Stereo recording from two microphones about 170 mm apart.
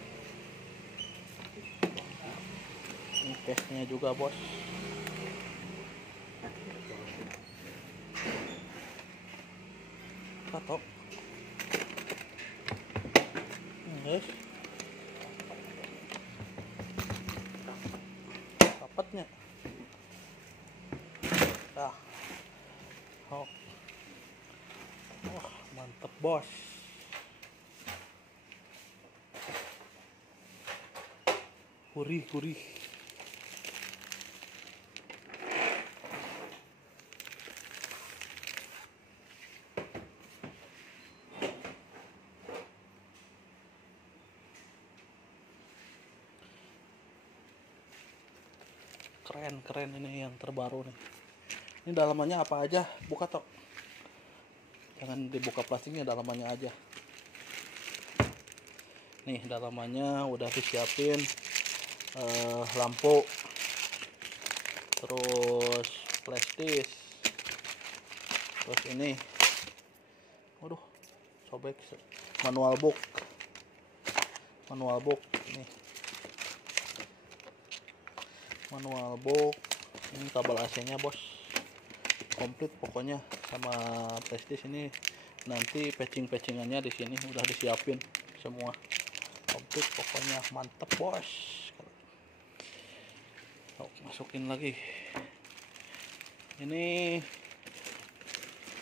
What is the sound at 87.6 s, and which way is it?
Speech, 20° left (ahead or behind).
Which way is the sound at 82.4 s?
25° left (ahead or behind).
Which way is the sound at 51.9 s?
35° left (ahead or behind).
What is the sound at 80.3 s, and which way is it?
Speech, 10° left (ahead or behind).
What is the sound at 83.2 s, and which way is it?
Speech, 10° left (ahead or behind).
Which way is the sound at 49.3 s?
5° right (ahead or behind).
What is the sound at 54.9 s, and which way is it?
Speech, 20° left (ahead or behind).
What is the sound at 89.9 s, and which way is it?
Speech, 20° left (ahead or behind).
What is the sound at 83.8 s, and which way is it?
Speech, 30° left (ahead or behind).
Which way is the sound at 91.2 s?
35° left (ahead or behind).